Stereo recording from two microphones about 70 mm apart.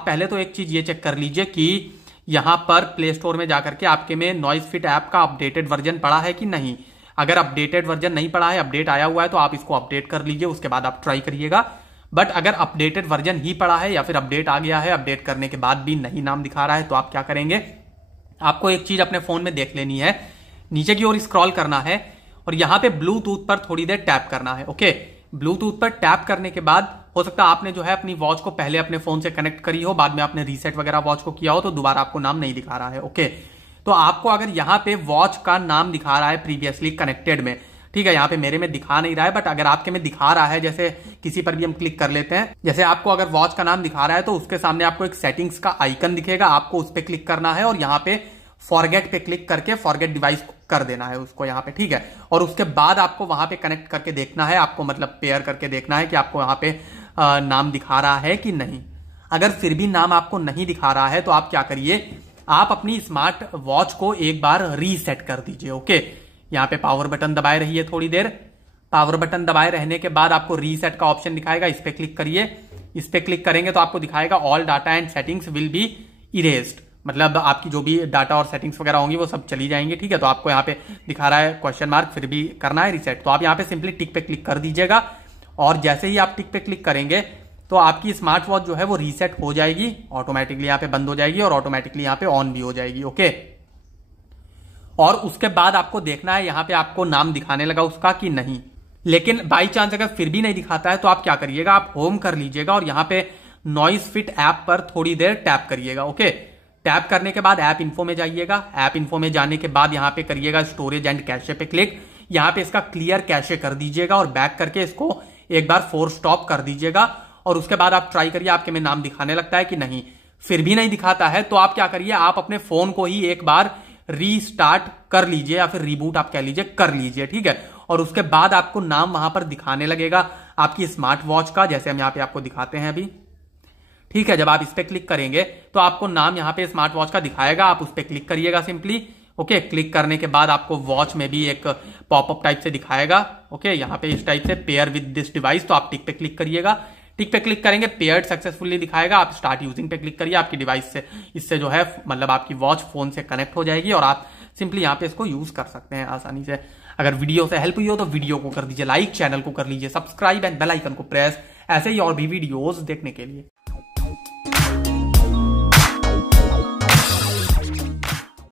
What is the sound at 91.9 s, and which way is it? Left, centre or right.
Speech, right.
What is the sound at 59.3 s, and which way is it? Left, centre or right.
Speech, right.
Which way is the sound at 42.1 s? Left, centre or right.
Right.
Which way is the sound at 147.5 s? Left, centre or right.
Centre.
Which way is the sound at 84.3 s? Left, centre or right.
Right.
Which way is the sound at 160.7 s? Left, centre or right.
Right.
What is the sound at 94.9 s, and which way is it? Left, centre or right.
Speech, right.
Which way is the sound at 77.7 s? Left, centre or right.
Right.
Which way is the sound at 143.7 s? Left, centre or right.
Centre.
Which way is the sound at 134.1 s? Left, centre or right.
Right.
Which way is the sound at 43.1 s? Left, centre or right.
Right.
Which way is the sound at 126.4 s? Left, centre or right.
Right.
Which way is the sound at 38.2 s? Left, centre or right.
Right.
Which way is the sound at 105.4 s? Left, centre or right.
Right.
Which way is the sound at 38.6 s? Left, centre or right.
Right.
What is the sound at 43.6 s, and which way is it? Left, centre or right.
Speech, right.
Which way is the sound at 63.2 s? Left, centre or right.
Right.